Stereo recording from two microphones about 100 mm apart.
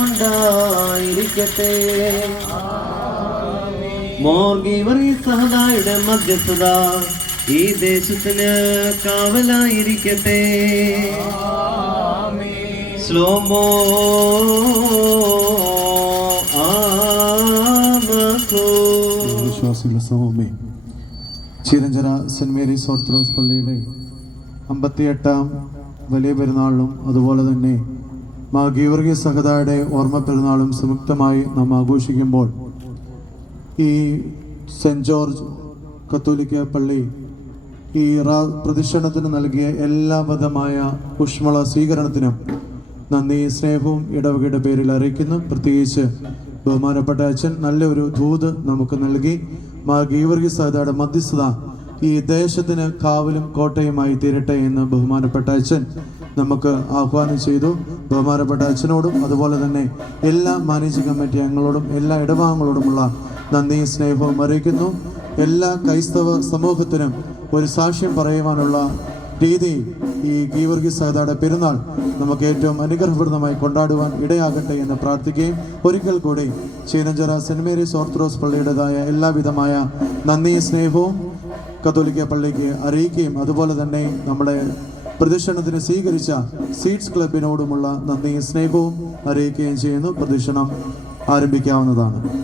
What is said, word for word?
ഉണ്ടായിരിക്കട്ടെ. മോർഗീവറിസഹദായുടെ മധ്യസ്ഥത ഈ ദേശത്തിന് കാവലായിരിക്കട്ടെ. ശ്ലോമോ വിശ്വാസികളുടെ സമൂഹമേ, ചിരഞ്ജന സെന്റ് മേരീസ് ഓർത്തഡോക്സ് പള്ളിയുടെ അമ്പത്തിയെട്ടാം വലിയ പെരുന്നാളിലും അതുപോലെ തന്നെ മാ ഗീവർഗീസ് സഹദായുടെ ഓർമ്മ പെരുന്നാളും സംയുക്തമായി നാം ആഘോഷിക്കുമ്പോൾ ഈ സെൻറ്റ് ജോർജ് കത്തോലിക്ക പള്ളി ഈ പ്രദക്ഷിണത്തിന് നൽകിയ എല്ലാവിധമായ ഊഷ്മള സ്വീകരണത്തിനും നന്ദി സ്നേഹവും ഇടവകയുടെ പേരിൽ അറിയിക്കുന്നു. പ്രത്യേകിച്ച് ബഹുമാനപ്പെട്ട അച്ഛൻ നല്ലൊരു ദൂത് നമുക്ക് നൽകി. മാ ഗീവർഗീസ് സഹദായുടെ മധ്യസ്ഥത ഈ ദേശത്തിന് കാവലും കോട്ടയുമായി തീരട്ടെ എന്ന് ബഹുമാനപ്പെട്ട അച്ഛൻ നമുക്ക് ആഹ്വാനം ചെയ്തു. ബഹുമാനപ്പെട്ട അച്ഛനോടും അതുപോലെ തന്നെ എല്ലാ മാനേജിംഗ് കമ്മിറ്റി അംഗങ്ങളോടും എല്ലാ ഇടവകങ്ങളോടുമുള്ള നന്ദിയും സ്നേഹവും അറിയിക്കുന്നു. എല്ലാ ക്രൈസ്തവ സമൂഹത്തിനും ഒരു സാക്ഷ്യം പറയുവാനുള്ള രീതി ഈ ഗീവർഗീസ് സഹദായുടെ പെരുന്നാൾ നമുക്ക് ഏറ്റവും അനുഗ്രഹപ്രദമായി കൊണ്ടാടുവാൻ ഇടയാകട്ടെ എന്ന് പ്രാർത്ഥിക്കുകയും ഒരിക്കൽ കൂടി ചീനഞ്ചിറ സെന്റ് മേരീസ് ഓർത്തഡോക്സ് പള്ളിയുടേതായ എല്ലാവിധമായ നന്ദിയും സ്നേഹവും കത്തോലിക്ക പള്ളിക്ക് അറിയിക്കുകയും അതുപോലെ തന്നെ നമ്മുടെ പ്രദക്ഷിണത്തിന് സ്വീകരിച്ച സീഡ്സ് ക്ലബിനോടുമുള്ള നന്ദിയും സ്നേഹവും അറിയിക്കുകയും ചെയ്യുന്നു. പ്രദക്ഷിണം ആരംഭിക്കാവുന്നതാണ്.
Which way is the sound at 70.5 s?
60° left (ahead or behind).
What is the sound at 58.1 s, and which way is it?
A man's voice, 50° left (ahead or behind).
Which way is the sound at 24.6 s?
50° left (ahead or behind).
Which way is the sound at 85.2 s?
75° left (ahead or behind).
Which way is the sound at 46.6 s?
75° left (ahead or behind).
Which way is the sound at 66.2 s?
60° left (ahead or behind).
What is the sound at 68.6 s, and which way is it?
Speech, 70° left (ahead or behind).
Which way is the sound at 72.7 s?
70° left (ahead or behind).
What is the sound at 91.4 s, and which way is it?
A man's voice, 70° left (ahead or behind).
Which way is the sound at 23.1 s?
50° left (ahead or behind).